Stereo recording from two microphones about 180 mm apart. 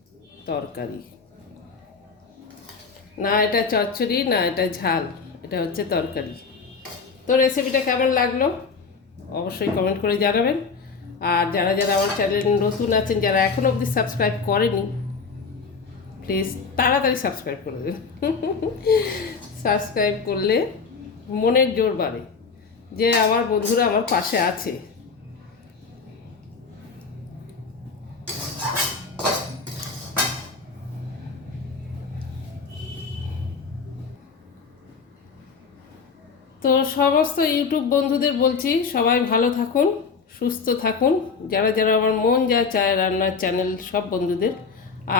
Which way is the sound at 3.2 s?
55° left (ahead or behind).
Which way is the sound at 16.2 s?
55° left (ahead or behind).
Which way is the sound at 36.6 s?
55° left (ahead or behind).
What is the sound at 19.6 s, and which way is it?
A woman's voice, 50° left (ahead or behind).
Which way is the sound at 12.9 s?
50° left (ahead or behind).